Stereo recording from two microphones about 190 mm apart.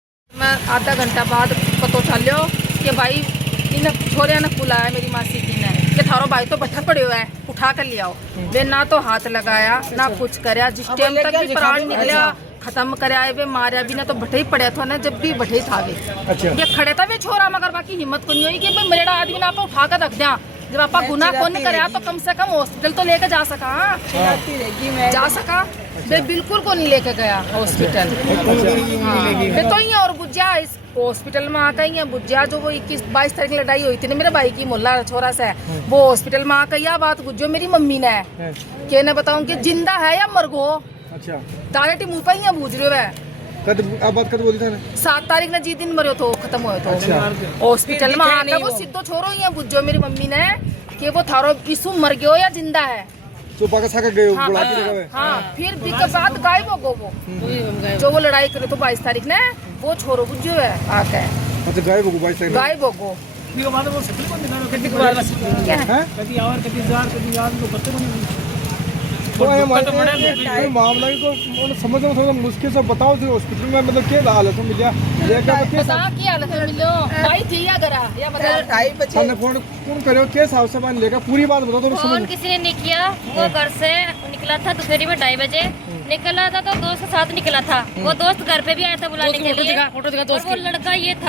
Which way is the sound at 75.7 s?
30° left (ahead or behind).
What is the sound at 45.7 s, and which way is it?
Speech, 10° left (ahead or behind).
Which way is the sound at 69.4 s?
35° right (ahead or behind).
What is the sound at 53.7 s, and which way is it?
Speech, 50° right (ahead or behind).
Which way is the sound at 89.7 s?
75° left (ahead or behind).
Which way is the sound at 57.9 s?
15° left (ahead or behind).